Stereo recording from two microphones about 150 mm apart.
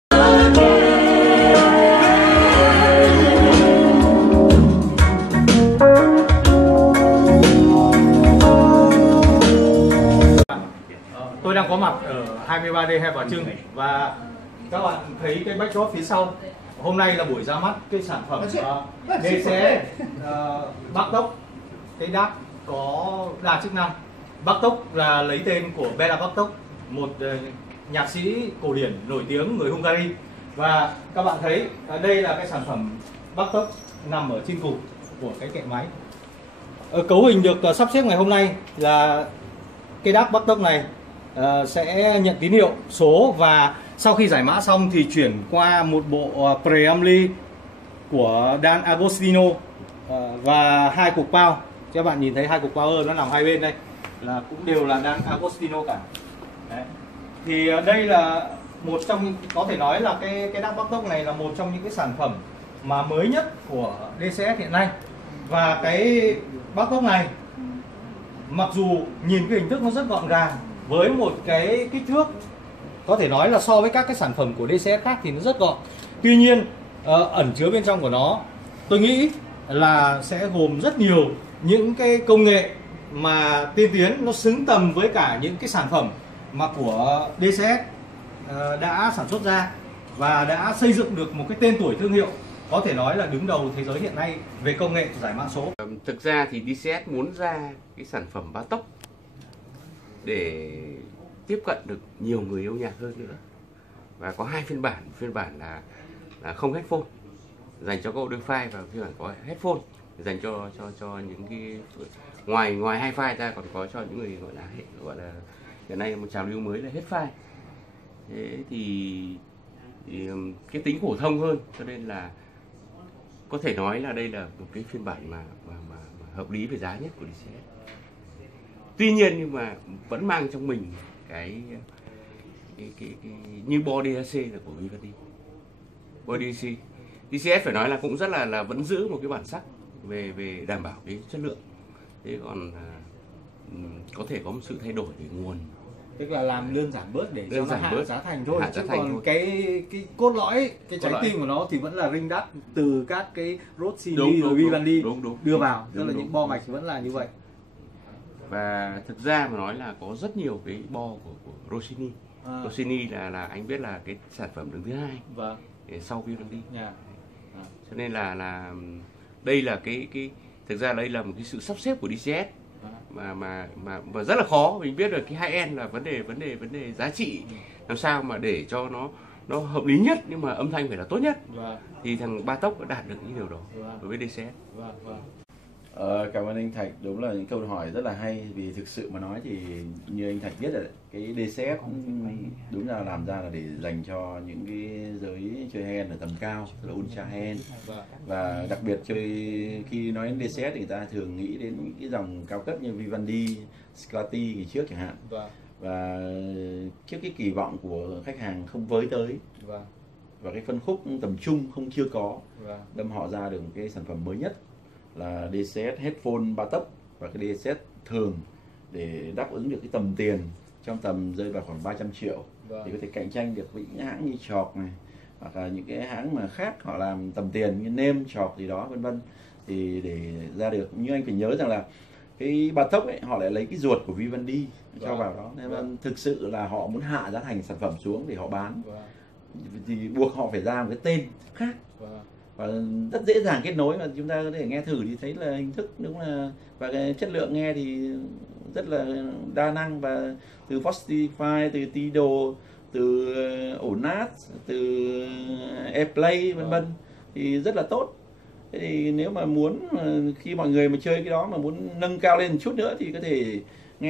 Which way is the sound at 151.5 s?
25° right (ahead or behind).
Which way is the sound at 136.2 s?
10° right (ahead or behind).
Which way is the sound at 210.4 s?
Centre (ahead or behind).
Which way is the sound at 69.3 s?
10° left (ahead or behind).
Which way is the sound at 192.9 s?
10° left (ahead or behind).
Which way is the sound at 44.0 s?
85° left.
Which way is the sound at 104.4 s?
5° left (ahead or behind).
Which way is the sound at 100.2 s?
10° left (ahead or behind).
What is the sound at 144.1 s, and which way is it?
A man's voice, 10° right (ahead or behind).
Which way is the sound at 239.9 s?
Centre (ahead or behind).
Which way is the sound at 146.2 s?
50° right (ahead or behind).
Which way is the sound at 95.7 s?
Centre (ahead or behind).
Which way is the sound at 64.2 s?
10° left (ahead or behind).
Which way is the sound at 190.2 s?
10° left (ahead or behind).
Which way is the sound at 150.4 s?
40° right (ahead or behind).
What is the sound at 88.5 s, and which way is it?
Speech, 15° left (ahead or behind).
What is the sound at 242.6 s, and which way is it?
A man's voice, 5° left (ahead or behind).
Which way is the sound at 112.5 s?
5° left (ahead or behind).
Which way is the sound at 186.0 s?
10° left (ahead or behind).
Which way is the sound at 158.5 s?
15° left (ahead or behind).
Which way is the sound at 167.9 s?
5° right (ahead or behind).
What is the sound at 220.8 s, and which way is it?
Speech, 5° left (ahead or behind).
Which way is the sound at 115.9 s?
15° left (ahead or behind).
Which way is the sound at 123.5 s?
Centre (ahead or behind).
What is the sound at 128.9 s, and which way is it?
Speech, centre (ahead or behind).